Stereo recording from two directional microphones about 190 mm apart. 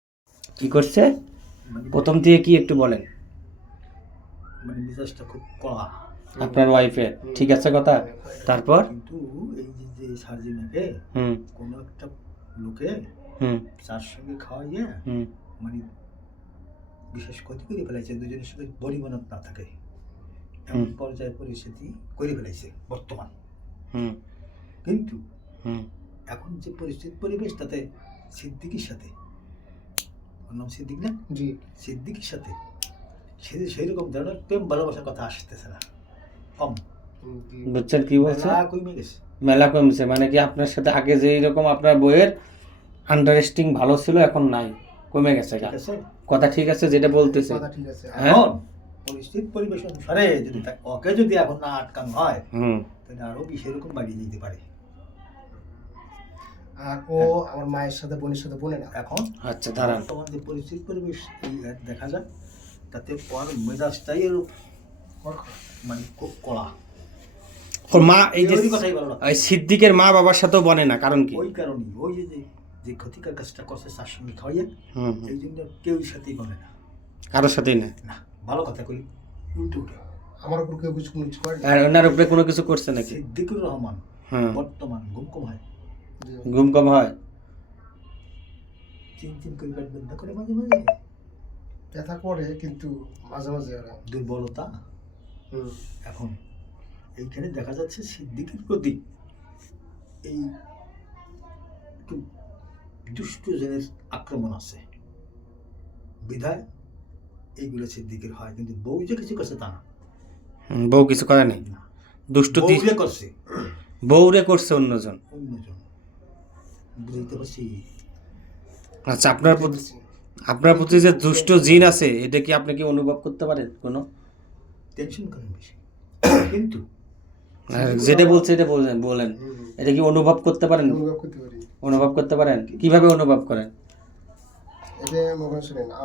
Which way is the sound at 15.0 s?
50° right (ahead or behind).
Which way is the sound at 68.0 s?
45° right (ahead or behind).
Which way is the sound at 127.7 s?
50° right (ahead or behind).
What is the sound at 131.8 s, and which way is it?
Speech, 40° right (ahead or behind).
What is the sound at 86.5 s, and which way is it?
Speech, 45° right (ahead or behind).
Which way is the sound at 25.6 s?
55° right (ahead or behind).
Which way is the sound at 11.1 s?
55° right (ahead or behind).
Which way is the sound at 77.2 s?
40° right (ahead or behind).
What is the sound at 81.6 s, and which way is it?
A man's voice, 50° right (ahead or behind).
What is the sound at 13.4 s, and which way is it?
Speech, 55° right (ahead or behind).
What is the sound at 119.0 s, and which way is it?
Speech, 45° right (ahead or behind).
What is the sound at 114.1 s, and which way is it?
Speech, 55° right (ahead or behind).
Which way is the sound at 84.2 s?
50° right (ahead or behind).